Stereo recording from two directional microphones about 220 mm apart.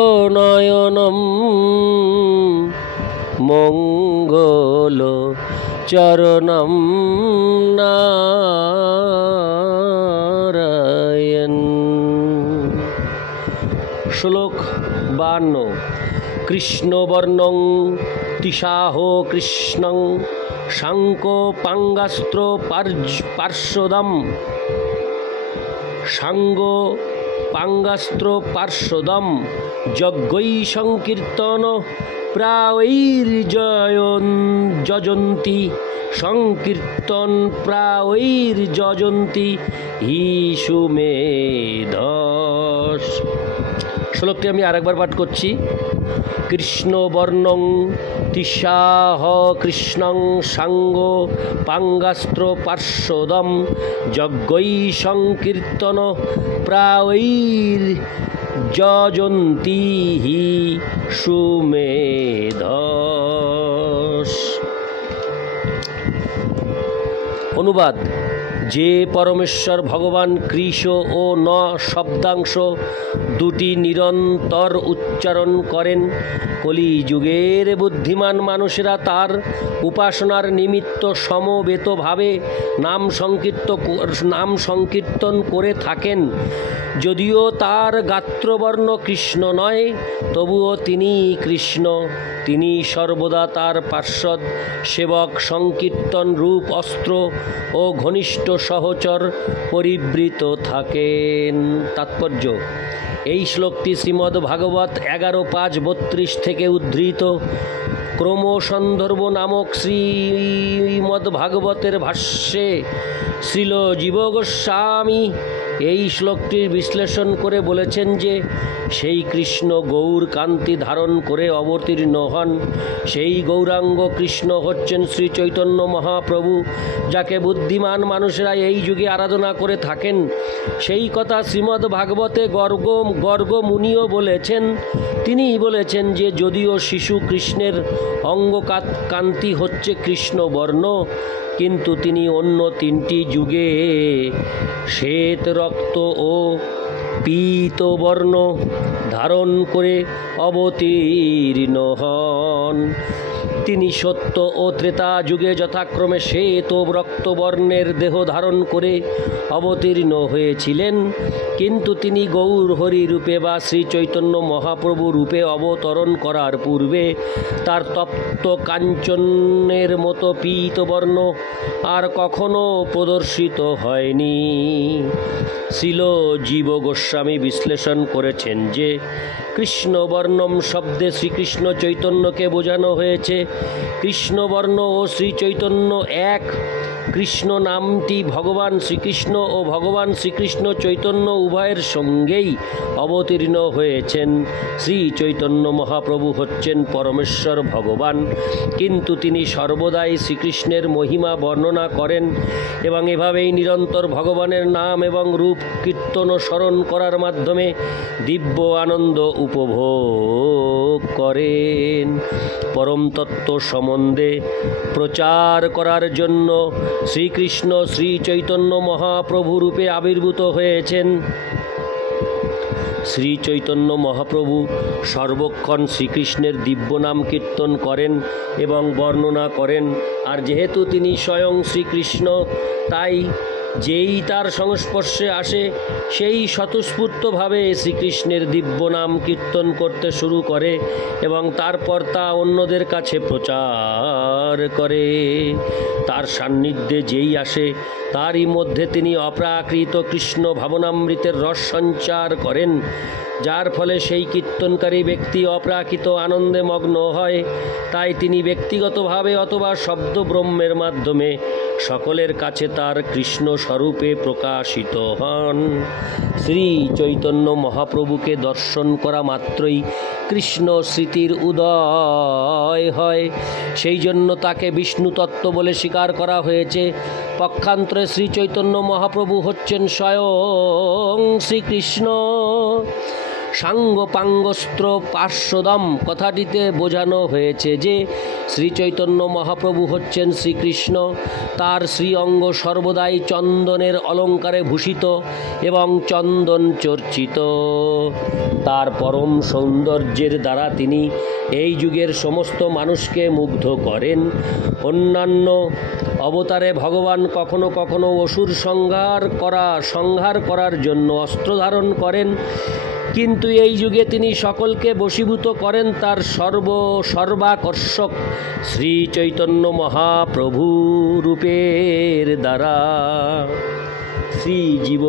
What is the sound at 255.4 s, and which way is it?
A man's voice, 50° left (ahead or behind).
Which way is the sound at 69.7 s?
50° left (ahead or behind).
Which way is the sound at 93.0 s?
50° left (ahead or behind).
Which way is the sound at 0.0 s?
50° left (ahead or behind).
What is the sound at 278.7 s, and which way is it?
Music, 45° left (ahead or behind).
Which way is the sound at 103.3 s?
50° left (ahead or behind).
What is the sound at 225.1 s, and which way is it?
Speech, 45° left (ahead or behind).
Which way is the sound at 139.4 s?
50° left (ahead or behind).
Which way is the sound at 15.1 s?
45° left (ahead or behind).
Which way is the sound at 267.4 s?
45° left (ahead or behind).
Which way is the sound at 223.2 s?
50° left (ahead or behind).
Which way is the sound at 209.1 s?
50° left (ahead or behind).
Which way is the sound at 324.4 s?
50° left (ahead or behind).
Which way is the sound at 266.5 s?
25° left (ahead or behind).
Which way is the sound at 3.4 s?
50° left (ahead or behind).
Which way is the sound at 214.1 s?
50° left (ahead or behind).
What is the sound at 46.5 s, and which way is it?
Mantra, 45° left (ahead or behind).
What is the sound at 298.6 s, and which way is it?
Speech, 20° left (ahead or behind).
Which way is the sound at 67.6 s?
50° left (ahead or behind).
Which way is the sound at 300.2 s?
35° left (ahead or behind).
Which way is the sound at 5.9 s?
50° left (ahead or behind).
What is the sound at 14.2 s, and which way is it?
Speech, 50° left (ahead or behind).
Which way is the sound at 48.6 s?
50° left (ahead or behind).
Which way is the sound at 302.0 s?
35° left (ahead or behind).